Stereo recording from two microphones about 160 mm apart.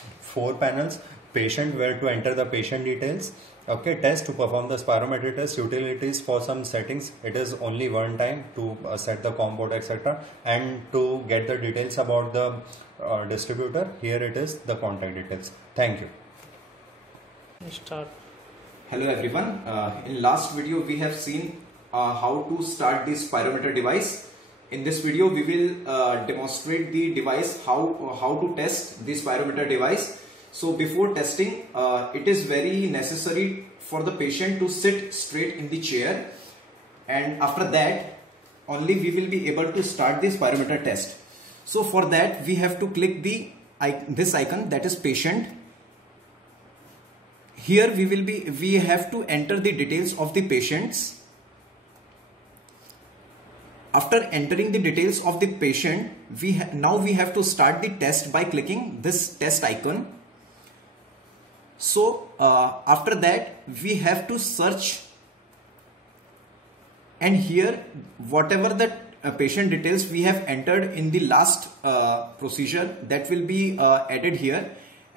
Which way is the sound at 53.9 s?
70° right (ahead or behind).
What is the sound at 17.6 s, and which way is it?
Speech, centre (ahead or behind).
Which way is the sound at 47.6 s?
75° right (ahead or behind).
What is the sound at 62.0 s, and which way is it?
Speech, 65° right (ahead or behind).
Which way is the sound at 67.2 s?
65° right (ahead or behind).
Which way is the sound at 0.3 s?
35° right (ahead or behind).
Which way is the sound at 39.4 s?
55° right (ahead or behind).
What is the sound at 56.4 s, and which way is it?
Speech, 65° right (ahead or behind).